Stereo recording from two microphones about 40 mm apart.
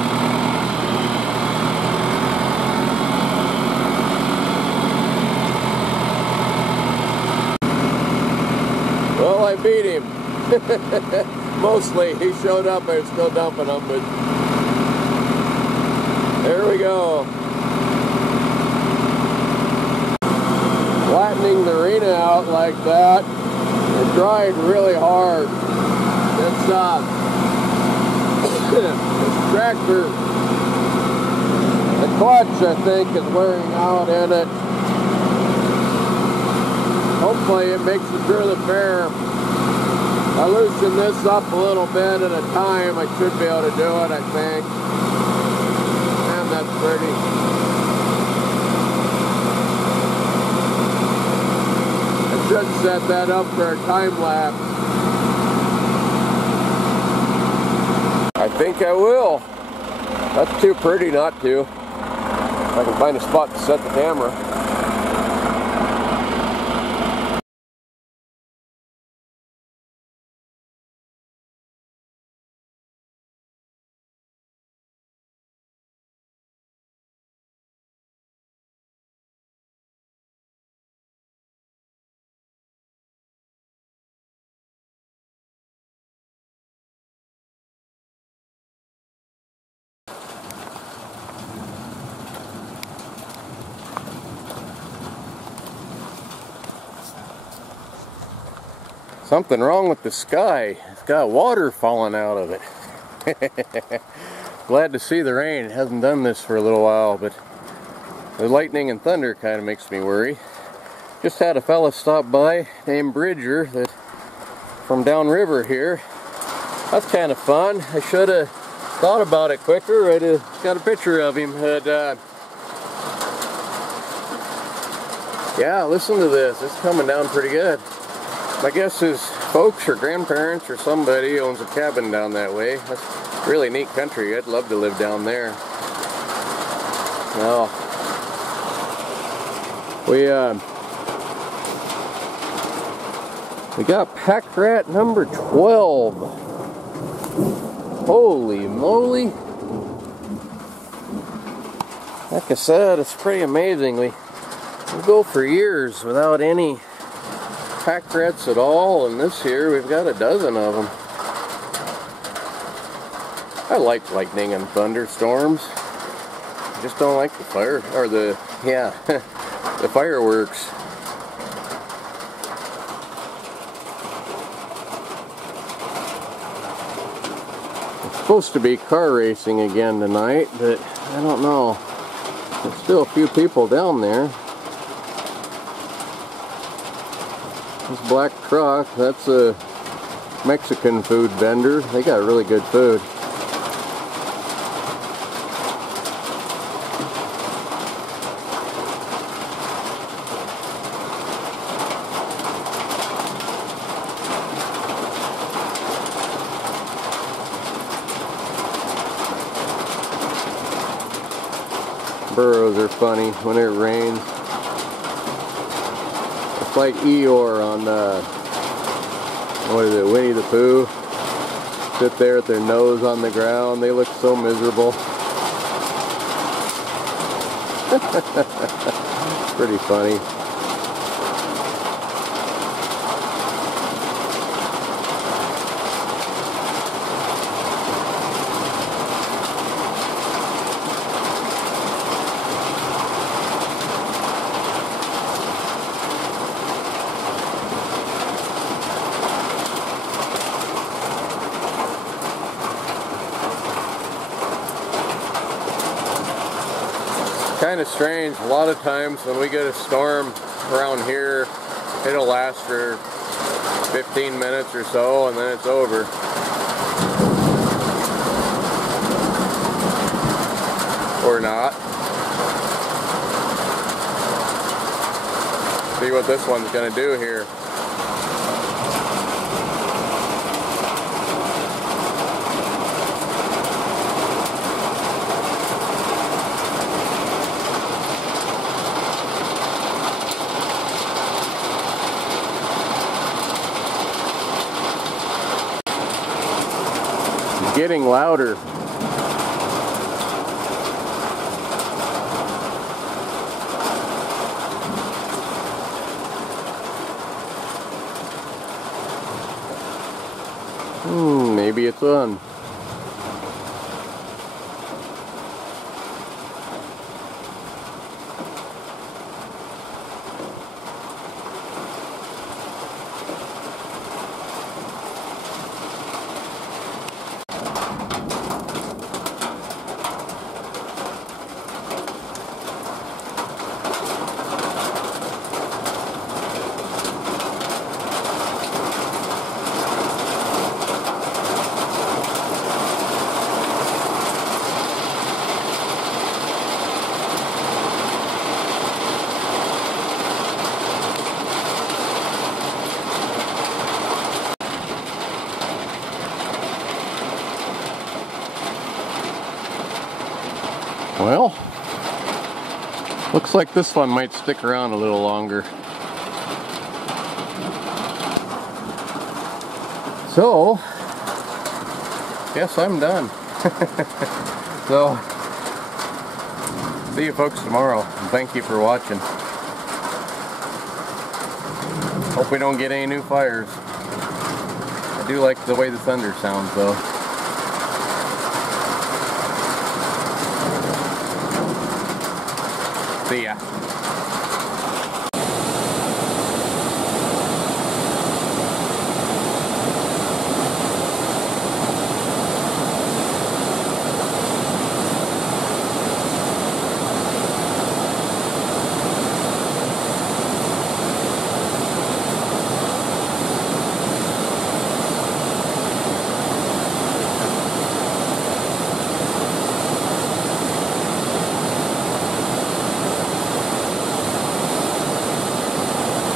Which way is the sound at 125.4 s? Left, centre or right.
Centre.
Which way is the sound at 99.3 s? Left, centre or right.
Centre.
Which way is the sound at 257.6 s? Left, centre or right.
Centre.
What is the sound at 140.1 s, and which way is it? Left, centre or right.
Speech, right.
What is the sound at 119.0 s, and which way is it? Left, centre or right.
Speech, centre.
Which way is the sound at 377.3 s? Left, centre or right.
Centre.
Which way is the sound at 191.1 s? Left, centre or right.
Right.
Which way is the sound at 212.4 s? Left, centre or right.
Right.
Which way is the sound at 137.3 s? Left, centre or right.
Centre.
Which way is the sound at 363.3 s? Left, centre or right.
Right.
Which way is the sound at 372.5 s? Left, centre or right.
Centre.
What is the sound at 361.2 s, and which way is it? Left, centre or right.
Speech, right.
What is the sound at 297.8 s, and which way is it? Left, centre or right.
Speech, right.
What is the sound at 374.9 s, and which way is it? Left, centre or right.
Speech, centre.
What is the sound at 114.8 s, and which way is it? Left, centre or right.
Speech, centre.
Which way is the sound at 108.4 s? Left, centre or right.
Centre.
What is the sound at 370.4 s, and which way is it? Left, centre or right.
Speech, right.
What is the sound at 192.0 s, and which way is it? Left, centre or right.
Speech, right.